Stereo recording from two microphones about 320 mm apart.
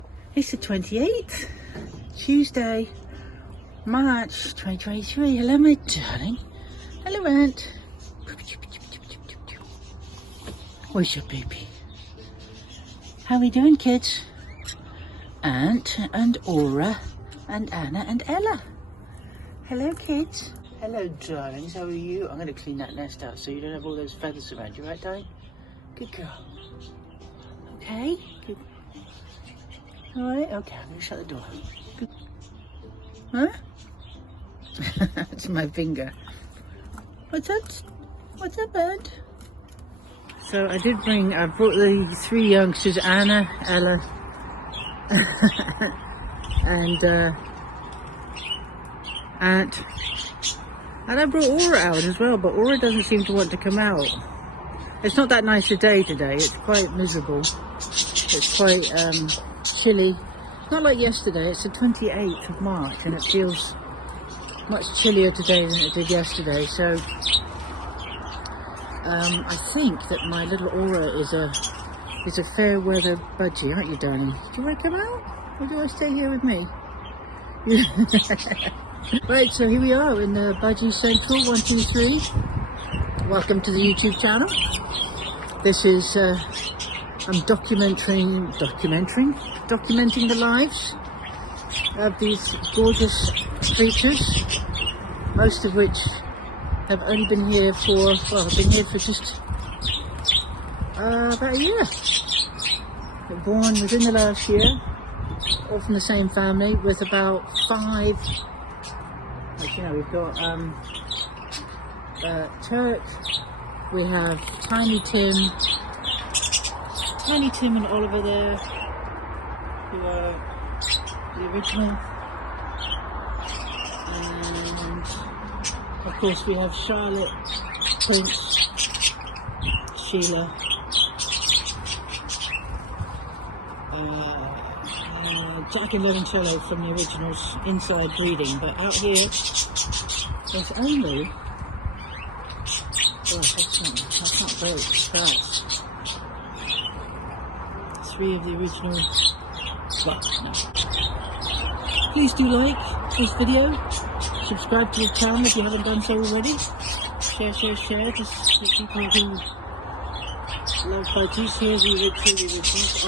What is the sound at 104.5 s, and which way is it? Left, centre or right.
Speech, centre.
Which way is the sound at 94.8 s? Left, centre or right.
Centre.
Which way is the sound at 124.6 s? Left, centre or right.
Centre.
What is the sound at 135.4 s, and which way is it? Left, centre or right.
Speech, centre.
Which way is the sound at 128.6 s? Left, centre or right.
Left.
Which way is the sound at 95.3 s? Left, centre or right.
Centre.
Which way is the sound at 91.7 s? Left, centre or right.
Centre.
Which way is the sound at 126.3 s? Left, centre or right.
Centre.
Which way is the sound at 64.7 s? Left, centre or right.
Centre.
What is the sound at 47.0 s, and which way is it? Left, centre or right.
Speech, centre.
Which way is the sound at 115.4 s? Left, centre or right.
Centre.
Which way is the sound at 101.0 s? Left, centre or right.
Centre.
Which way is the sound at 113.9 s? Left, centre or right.
Centre.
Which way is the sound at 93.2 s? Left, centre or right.
Centre.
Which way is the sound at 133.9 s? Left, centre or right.
Centre.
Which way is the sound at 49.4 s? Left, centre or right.
Centre.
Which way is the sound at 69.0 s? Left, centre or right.
Centre.